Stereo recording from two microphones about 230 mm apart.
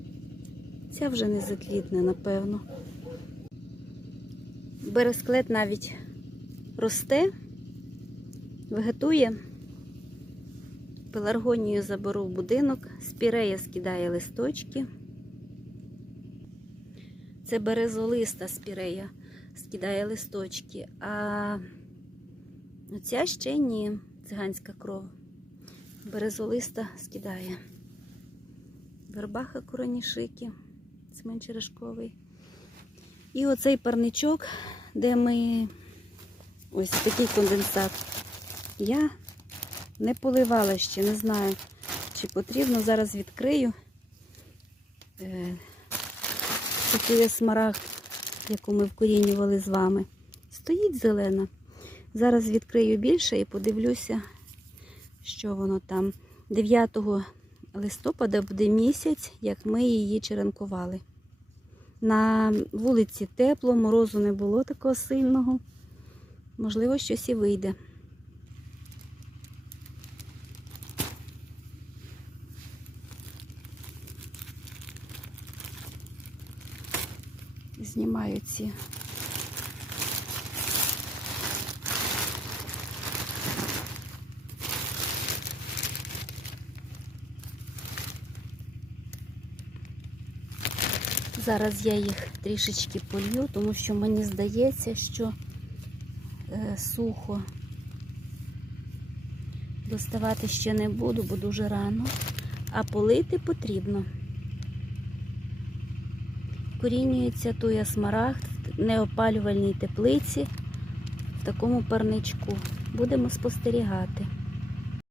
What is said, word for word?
Ця вже не заквітне, напевно. Бересклет навіть росте, вегетує. Пеларгонію заберу в будинок, спірея скидає листочки. Це березолиста спірея скидає листочки, а оця ще ні, циганська кров. Березолиста скидає. Вербаха коронішики, цмин черешковий. І оцей парничок, де ми, ось такий конденсат, я не поливала ще, не знаю, чи потрібно. Зараз відкрию. Такий смарагд, яку ми вкорінювали з вами. Стоїть зелена. Зараз відкрию більше і подивлюся, що воно там. дев'ятого листопада буде місяць, як ми її черенкували. На вулиці тепло, морозу не було такого сильного. Можливо, щось і вийде. Знімаю ці. Зараз я їх трішечки полью, тому що мені здається, що е, сухо. Доставати ще не буду, бо дуже рано, а полити потрібно. Корінюється туя смарагд в неопалювальній теплиці, в такому парничку. Будемо спостерігати.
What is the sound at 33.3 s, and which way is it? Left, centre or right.
Speech, centre.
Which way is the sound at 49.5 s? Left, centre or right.
Centre.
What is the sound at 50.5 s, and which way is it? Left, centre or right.
Speech, centre.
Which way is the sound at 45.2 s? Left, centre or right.
Centre.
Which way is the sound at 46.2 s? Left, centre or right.
Centre.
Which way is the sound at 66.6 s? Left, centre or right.
Centre.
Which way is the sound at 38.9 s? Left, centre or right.
Centre.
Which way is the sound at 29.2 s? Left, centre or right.
Centre.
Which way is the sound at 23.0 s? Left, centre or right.
Centre.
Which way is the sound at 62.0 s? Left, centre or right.
Centre.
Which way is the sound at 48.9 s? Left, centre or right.
Left.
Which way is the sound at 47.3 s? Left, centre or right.
Centre.